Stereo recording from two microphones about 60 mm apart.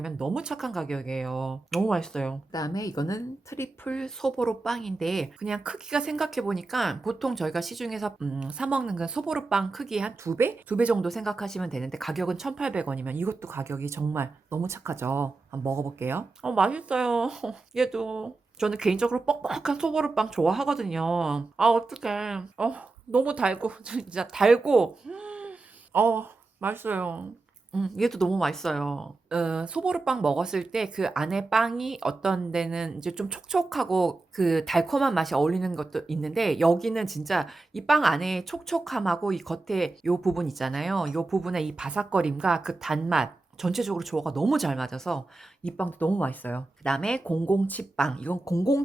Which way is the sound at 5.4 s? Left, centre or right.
Centre.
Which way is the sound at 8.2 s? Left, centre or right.
Centre.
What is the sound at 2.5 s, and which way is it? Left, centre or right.
A woman's voice, left.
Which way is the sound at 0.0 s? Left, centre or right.
Centre.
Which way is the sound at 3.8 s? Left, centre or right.
Centre.